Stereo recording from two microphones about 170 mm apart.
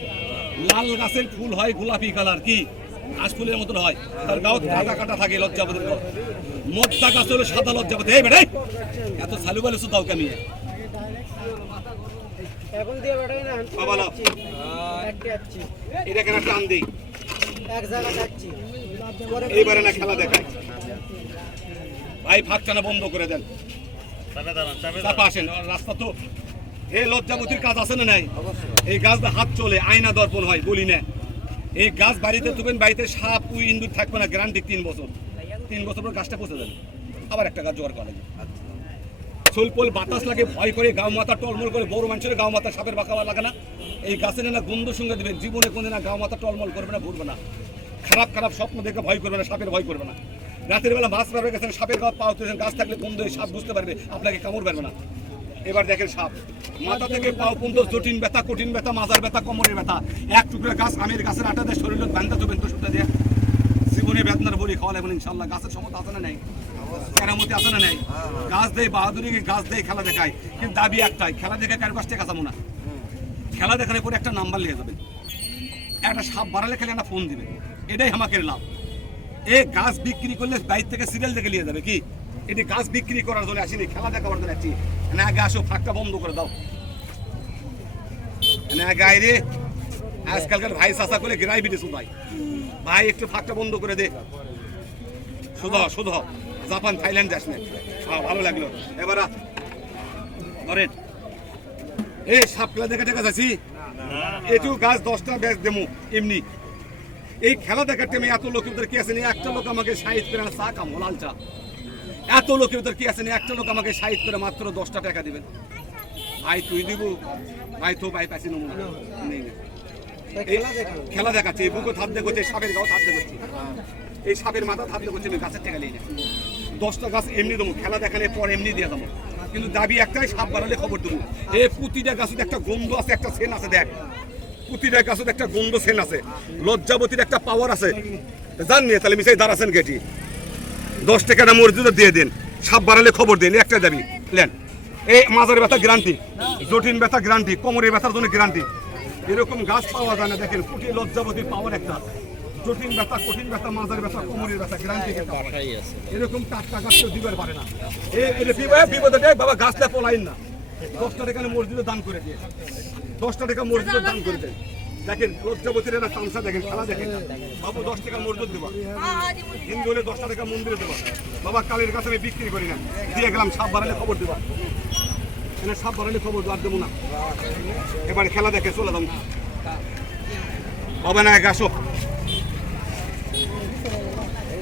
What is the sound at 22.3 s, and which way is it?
A man's voice, 30° right (ahead or behind).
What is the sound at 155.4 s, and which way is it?
Speech, 90° right.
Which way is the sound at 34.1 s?
35° right (ahead or behind).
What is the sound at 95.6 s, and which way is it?
A man's voice, 30° right (ahead or behind).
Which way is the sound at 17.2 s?
20° right (ahead or behind).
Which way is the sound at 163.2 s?
5° left (ahead or behind).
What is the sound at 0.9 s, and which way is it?
A man's voice, 40° right (ahead or behind).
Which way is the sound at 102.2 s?
30° right (ahead or behind).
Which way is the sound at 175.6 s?
25° right (ahead or behind).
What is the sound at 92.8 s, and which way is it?
Speech, 25° right (ahead or behind).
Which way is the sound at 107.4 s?
25° right (ahead or behind).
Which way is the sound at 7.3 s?
40° right (ahead or behind).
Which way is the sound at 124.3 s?
15° right (ahead or behind).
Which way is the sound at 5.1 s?
35° right (ahead or behind).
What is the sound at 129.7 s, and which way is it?
Speech, 25° right (ahead or behind).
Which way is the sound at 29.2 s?
30° right (ahead or behind).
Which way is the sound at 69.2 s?
40° right (ahead or behind).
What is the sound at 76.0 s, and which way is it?
A man's voice, 40° right (ahead or behind).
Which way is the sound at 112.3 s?
30° right (ahead or behind).